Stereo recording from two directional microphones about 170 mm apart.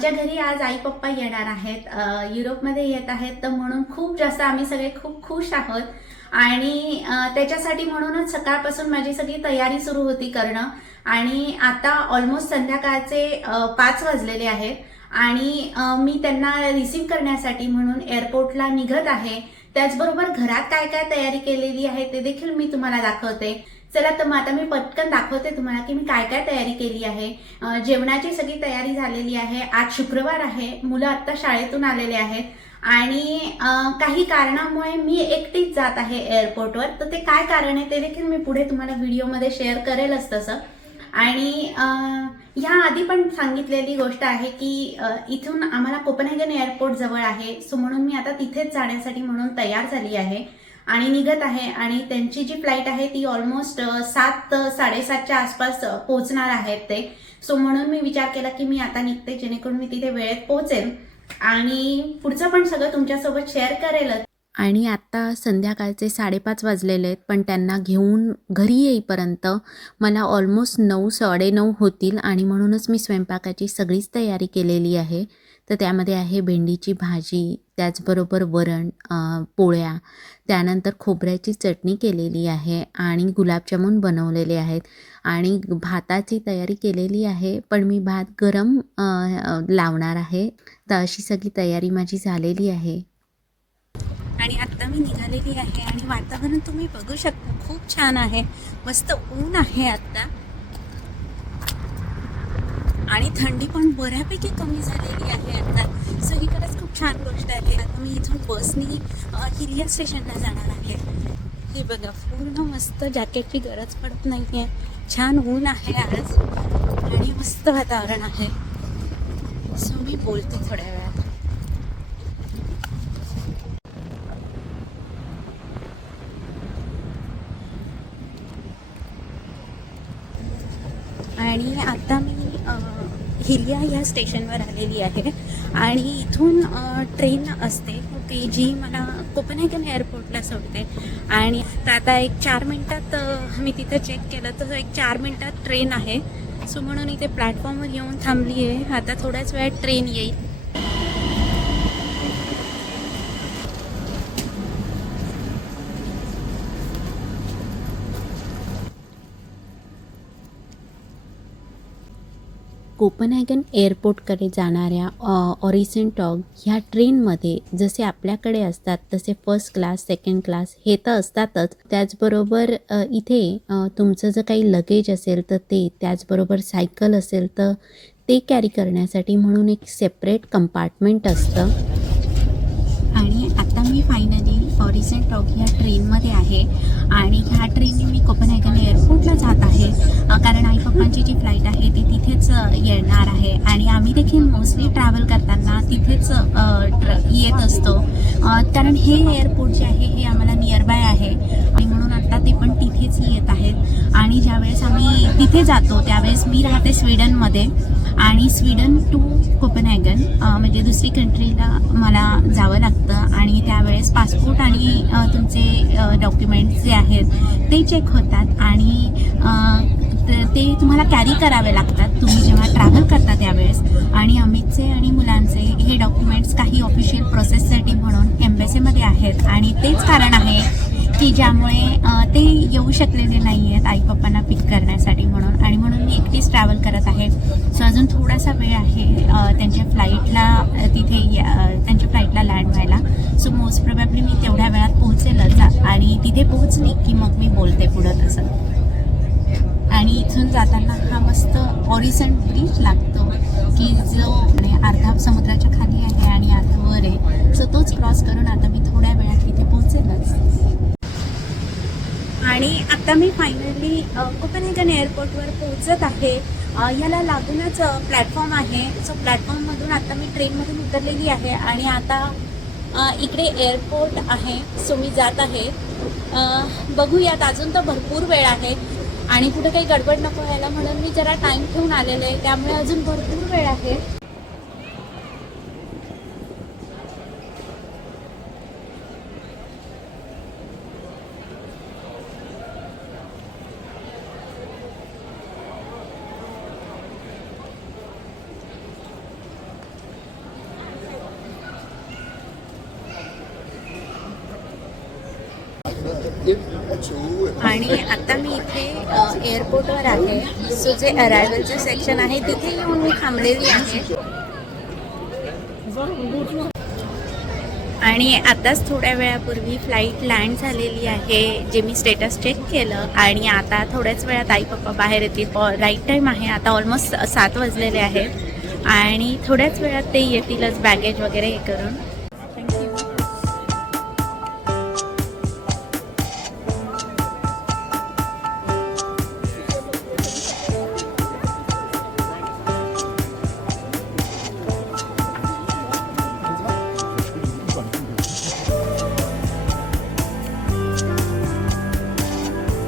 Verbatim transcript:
माझ्या घरी आज आई पप्पा येणार आहेत, युरोपमध्ये येत आहेत, तर म्हणून खूप जास्त आम्ही सगळे खूप खुश आहोत आणि त्याच्यासाठी म्हणूनच सकाळपासून माझी सगळी तयारी सुरू होती करणं. आणि आता ऑलमोस्ट संध्याकाळचे पाच वाजलेले आहेत आणि मी त्यांना रिसीव्ह करण्यासाठी म्हणून एअरपोर्टला निघत आहे. त्याचबरोबर घरात काय काय तयारी केलेली आहे ते देखील मी तुम्हाला दाखवते. चला तर मग आता मी पटकन दाखवते तुम्हाला की मी काय काय तयारी केली आहे. जेवणाची सगळी तयारी झालेली आहे. आज शुक्रवार आहे, मुलं आत्ता शाळेतून आलेले आहेत आणि काही कारणामुळे मी एकटीच जात आहे एअरपोर्टवर. तर ते काय कारण आहे ते देखील मी पुढे तुम्हाला व्हिडिओमध्ये शेअर करेलच तसं. आणि ह्या आधी पण सांगितलेली गोष्ट आहे की इथून आम्हाला कोपनहेगन एअरपोर्ट जवळ आहे, सो म्हणून मी आता तिथेच जाण्यासाठी म्हणून तयार झाली आहे आणि निघत आहे. आणि त्यांची जी फ्लाईट आहे ती ऑलमोस्ट सात साडेसातच्या आसपास पोहोचणार आहेत ते. सो म्हणून मी विचार केला की मी आता निघते जेणेकरून मी तिथे वेळेत पोहोचेन आणि पुढचं पण सगळं तुमच्यासोबत शेअर करेलच. आणि आत्ता संध्याकाळचे साडेपाच वाजलेले आहेत, पण त्यांना घेऊन घरी येईपर्यंत मला ऑलमोस्ट नऊ साडेनऊ होतील आणि म्हणूनच मी स्वयंपाकाची सगळीच तयारी केलेली आहे. तर त्यामध्ये आहे भेंडीची भाजी, त्याचबरोबर वरण, पोळ्या, त्यानंतर खोबऱ्याची चटणी केलेली आहे आणि गुलाबजामुन बनवलेले आहेत आणि भाताची तयारी केलेली आहे, पण मी भात गरम लावणार आहे. तर अशी सगळी तयारी माझी झालेली आहे. आणि आत्ता मी निघालेली आहे आणि वातावरण तुम्ही बघू शकता, खूप छान आहे, मस्त ऊन आहे आत्ता आणि थंडी पण बऱ्यापैकी कमी झालेली आहे आता. सो ही खरंच खूप छान गोष्ट आहे. आता मी इथून बसनी हिलिया स्टेशनला जाणार आहे. हे बघा, पूर्ण मस्त, जॅकेटची गरज पडत नाही आहे, छान ऊन आहे आज आणि मस्त वातावरण आहे. सो मी बोलते थोड्या वेळात. आणि आता मी हिलिया या स्टेशनवर आलेली आहे आणि इथून ट्रेन असते ती जी मला कोपनहेगन एअरपोर्टला सोडते. आणि आता एक चार मिनटात मी तिथं चेक केलं तर एक चार मिनटात ट्रेन आहे. सो म्हणून इथे प्लॅटफॉर्मवर येऊन थांबली आहे. आता थोड्याच वेळात ट्रेन येईल. कोपनहेगन एअरपोर्टकडे जाणाऱ्या ऑरिसेंटॉग ह्या ट्रेनमध्ये जसे आपल्याकडे असतात तसे फर्स्ट क्लास, सेकंड क्लास हे तर असतातच. त्याचबरोबर इथे तुमचं जर काही लगेज असेल तर ते, त्याचबरोबर सायकल असेल तर ते कॅरी करण्यासाठी म्हणून एक सेपरेट कंपार्टमेंट असतं. आणि आता मी फायनली रिसेंट रॉक ह्या ट्रेनमध्ये आहे आणि ह्या ट्रेनने मी कोपेनहेगन एअरपोर्टला जात आहे, कारण आई पप्पांची जी फ्लाईट आहे ती तिथेच येणार आहे आणि आम्ही देखील मोस्टली ट्रॅव्हल करताना तिथेच येत असतो, कारण हे एअरपोर्ट जे आहे हे आम्हाला नियरबाय आहे आणि म्हणून आता ते पण तिथेच येत आहेत. आणि ज्यावेळेस आम्ही तिथे जातो त्यावेळेस मी राहते स्वीडनमध्ये आणि स्वीडन टू कोपेनहेगन म्हणजे दुसरी कंट्रीला मला जावं लागतं आणि त्यावेळेस पासपोर्ट आणि तुमचे डॉक्युमेंट्स जे आहेत ते चेक होतात आणि ते तुम्हाला कॅरी करावे लागतात तुम्ही जेव्हा ट्रॅव्हल करता त्यावेळेस. आणि अमितचे आणि मुलांचे हे डॉक्युमेंट्स काही ऑफिशियल प्रोसेससाठी म्हणून एम्बेसीमध्ये आहेत आणि तेच कारण आहे की ज्यामुळे ते येऊ शकलेले नाही आहेत आई पप्पांना पिक करण्यासाठी म्हणून, आणि म्हणून मी एकटीच ट्रॅव्हल करत आहे. सो अजून थोडासा वेळ आहे त्यांच्या फ्लाईटला तिथे त्यांच्या फ्लाईटला लँड व्हायला. सो मोस्ट प्रोबॅबली मी तेवढ्या वेळात पोहोचेलच आणि तिथे पोहोचली की मग मी बोलते पुढं तसं. आणि इथून जाताना हा मस्त ऑरिसन ब्रिज लागतो की जो अर्धा समुद्राच्या खाली आहे आणि अर्धा वर आहे. सो तोच क्रॉस करून आता मी थोड्या वेळात तिथे पोहोचेलच. आणि आता मी फायनली कोपेनहेगन एअरपोर्टवर पोहोचत आहे. याला लागूनच प्लॅटफॉर्म आहे. सो प्लॅटफॉर्ममधून आता मी ट्रेनमधून उतरलेली आहे आणि आता इकडे एअरपोर्ट आहे. सो मी जात आहे. बघूयात, अजून तर भरपूर वेळ आहे आणि कुठे काही गडबड नको व्हायला म्हणून मी जरा टाईम ठेवून आलेले आहे, त्यामुळे अजून भरपूर वेळ आहे. आणि आता मी इथे एअरपोर्टवर आहे. सो जे अरायवलचे सेक्शन आहे तिथे येऊन मी थांबलेली आहे. आणि आताच थोड्या वेळापूर्वी फ्लाईट लँड झालेली आहे, जे मी स्टेटस चेक केलं आणि आता थोड्याच वेळात आई पप्पा बाहेर येतील. राईट टाईम आहे, आता ऑलमोस्ट सात वाजलेले आहेत आणि थोड्याच वेळात ते येतीलच बॅगेज वगैरे हे करून.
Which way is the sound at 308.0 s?
15° left (ahead or behind).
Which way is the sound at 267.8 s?
15° left (ahead or behind).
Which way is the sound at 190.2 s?
10° left (ahead or behind).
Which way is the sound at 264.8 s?
15° left (ahead or behind).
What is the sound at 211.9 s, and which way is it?
Speech, 15° left (ahead or behind).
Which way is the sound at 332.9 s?
Centre (ahead or behind).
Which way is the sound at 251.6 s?
20° left (ahead or behind).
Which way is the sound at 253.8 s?
20° left (ahead or behind).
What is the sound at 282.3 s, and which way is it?
Speech, 20° left (ahead or behind).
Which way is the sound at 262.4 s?
10° left (ahead or behind).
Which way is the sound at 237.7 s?
10° left (ahead or behind).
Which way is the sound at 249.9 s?
10° left (ahead or behind).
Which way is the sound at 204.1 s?
10° left (ahead or behind).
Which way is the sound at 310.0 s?
20° left (ahead or behind).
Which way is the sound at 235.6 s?
10° left (ahead or behind).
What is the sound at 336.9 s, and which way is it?
Music, centre (ahead or behind).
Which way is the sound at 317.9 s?
5° left (ahead or behind).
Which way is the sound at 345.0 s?
Centre (ahead or behind).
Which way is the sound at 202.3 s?
10° left (ahead or behind).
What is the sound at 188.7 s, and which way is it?
Vehicle, 10° left (ahead or behind).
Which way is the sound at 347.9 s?
Centre (ahead or behind).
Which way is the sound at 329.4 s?
5° left (ahead or behind).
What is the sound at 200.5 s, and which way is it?
A woman's voice, 10° left (ahead or behind).